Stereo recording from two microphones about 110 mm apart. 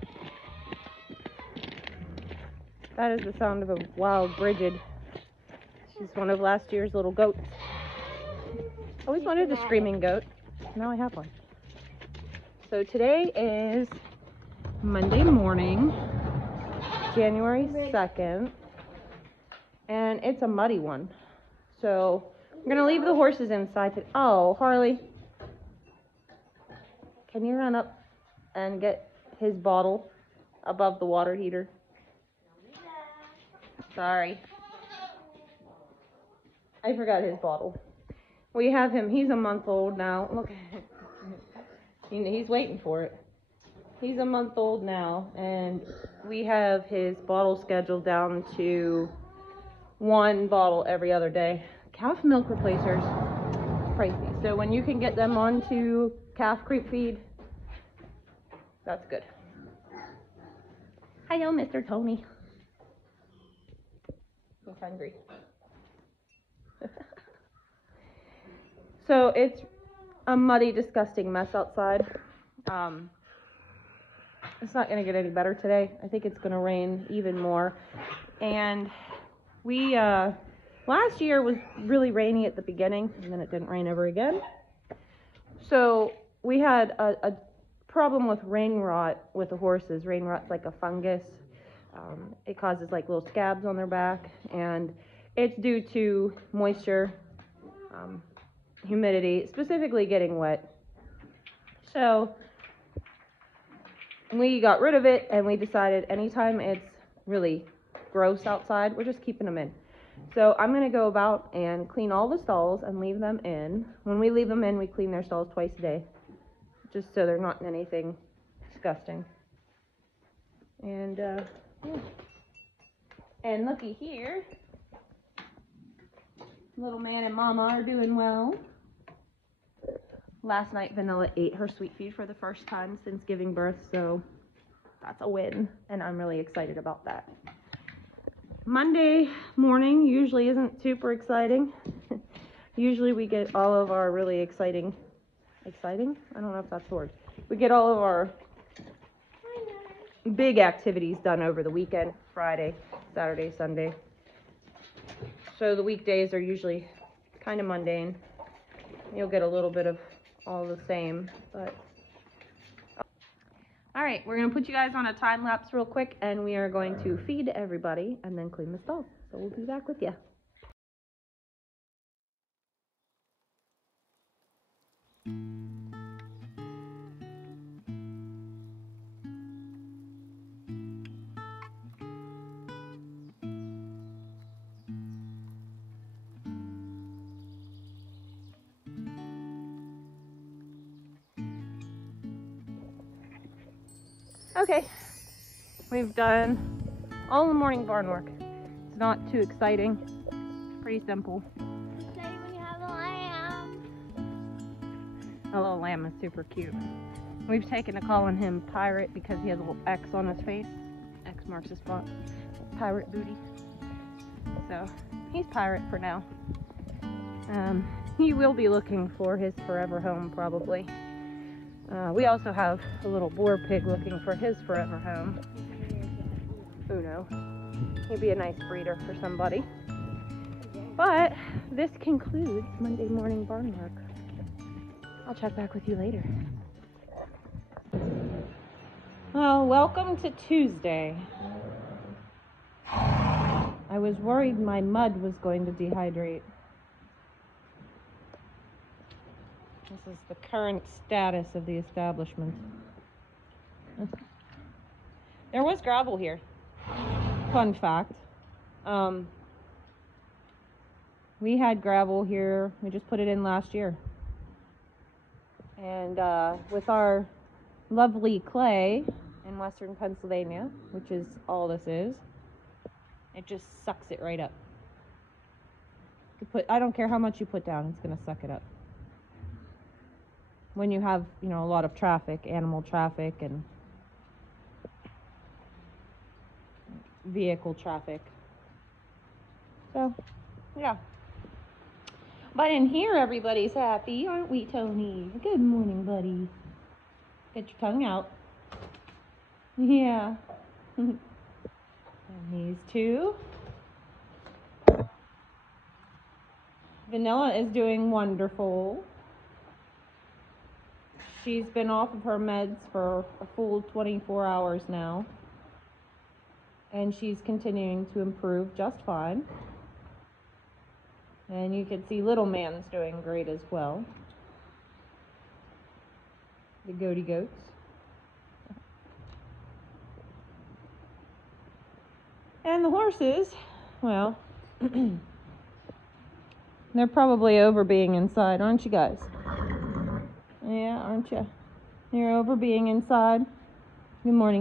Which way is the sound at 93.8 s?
10° left (ahead or behind).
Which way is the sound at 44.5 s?
15° left (ahead or behind).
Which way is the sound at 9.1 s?
10° left (ahead or behind).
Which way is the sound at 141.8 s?
15° right (ahead or behind).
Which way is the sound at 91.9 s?
15° left (ahead or behind).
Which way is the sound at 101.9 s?
5° left (ahead or behind).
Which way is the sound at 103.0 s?
15° right (ahead or behind).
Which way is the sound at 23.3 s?
Centre (ahead or behind).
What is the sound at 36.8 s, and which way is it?
A woman's voice, 15° left (ahead or behind).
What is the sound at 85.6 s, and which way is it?
A woman's voice, centre (ahead or behind).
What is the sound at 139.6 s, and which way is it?
A woman's voice, centre (ahead or behind).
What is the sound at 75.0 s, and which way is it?
A woman's voice, 15° right (ahead or behind).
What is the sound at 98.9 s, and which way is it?
A woman's voice, centre (ahead or behind).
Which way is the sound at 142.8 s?
Centre (ahead or behind).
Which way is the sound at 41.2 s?
20° left (ahead or behind).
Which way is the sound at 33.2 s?
20° left (ahead or behind).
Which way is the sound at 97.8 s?
Centre (ahead or behind).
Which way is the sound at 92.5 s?
5° left (ahead or behind).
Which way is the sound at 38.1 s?
5° left (ahead or behind).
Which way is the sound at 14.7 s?
15° right (ahead or behind).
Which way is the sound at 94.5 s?
Centre (ahead or behind).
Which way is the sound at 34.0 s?
Centre (ahead or behind).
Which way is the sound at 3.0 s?
Centre (ahead or behind).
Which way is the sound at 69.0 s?
Centre (ahead or behind).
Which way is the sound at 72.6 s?
20° left (ahead or behind).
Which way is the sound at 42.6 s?
15° left (ahead or behind).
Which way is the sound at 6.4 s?
Centre (ahead or behind).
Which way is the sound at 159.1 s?
Centre (ahead or behind).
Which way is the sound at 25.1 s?
20° left (ahead or behind).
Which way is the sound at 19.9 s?
5° left (ahead or behind).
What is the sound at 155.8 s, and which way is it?
A woman's voice, centre (ahead or behind).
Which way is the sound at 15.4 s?
Centre (ahead or behind).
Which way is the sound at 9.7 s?
Centre (ahead or behind).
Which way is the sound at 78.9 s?
5° left (ahead or behind).